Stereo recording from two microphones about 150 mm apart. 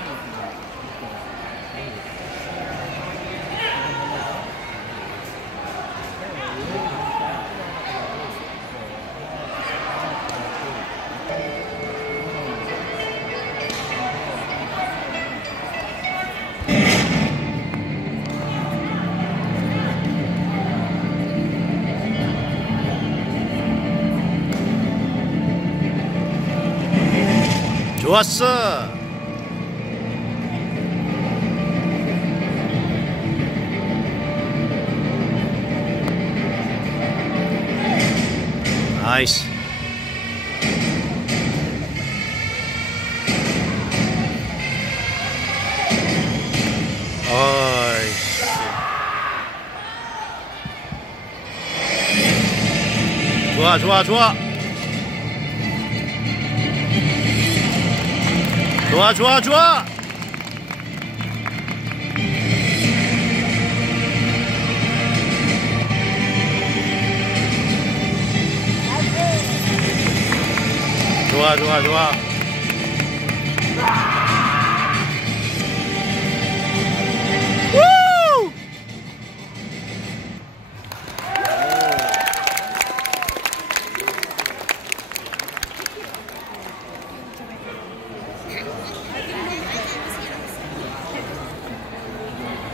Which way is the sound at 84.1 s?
40° right (ahead or behind).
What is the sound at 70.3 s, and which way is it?
Music, 20° left (ahead or behind).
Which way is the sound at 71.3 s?
5° right (ahead or behind).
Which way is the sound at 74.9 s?
30° left (ahead or behind).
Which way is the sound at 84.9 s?
90° left.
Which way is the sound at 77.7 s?
Centre (ahead or behind).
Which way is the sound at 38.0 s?
25° left (ahead or behind).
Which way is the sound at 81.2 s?
90° right.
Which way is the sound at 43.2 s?
25° left (ahead or behind).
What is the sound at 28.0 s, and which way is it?
Speech, centre (ahead or behind).